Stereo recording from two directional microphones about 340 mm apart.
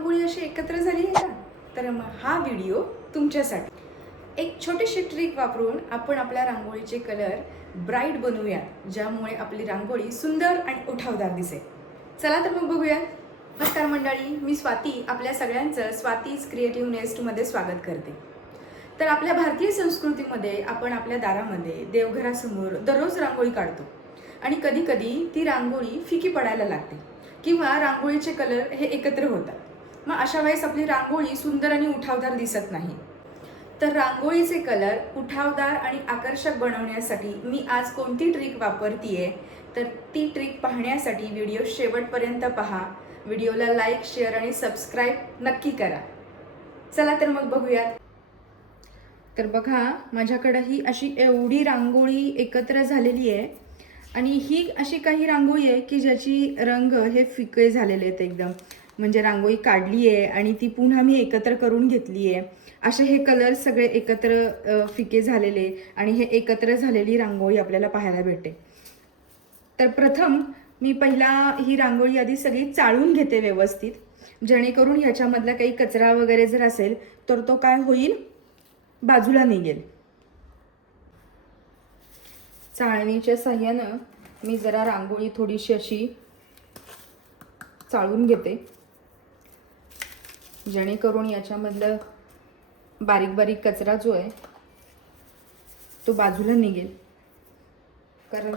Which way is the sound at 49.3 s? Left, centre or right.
Right.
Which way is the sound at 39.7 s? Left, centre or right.
Centre.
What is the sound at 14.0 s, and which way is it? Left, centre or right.
A woman's voice, centre.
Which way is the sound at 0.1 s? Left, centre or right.
Centre.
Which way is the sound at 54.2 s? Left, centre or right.
Centre.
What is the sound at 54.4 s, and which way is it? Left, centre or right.
A woman's voice, right.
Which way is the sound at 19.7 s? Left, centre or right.
Centre.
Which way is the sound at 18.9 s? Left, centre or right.
Centre.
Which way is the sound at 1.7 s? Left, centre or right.
Centre.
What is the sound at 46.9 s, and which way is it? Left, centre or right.
A woman's voice, centre.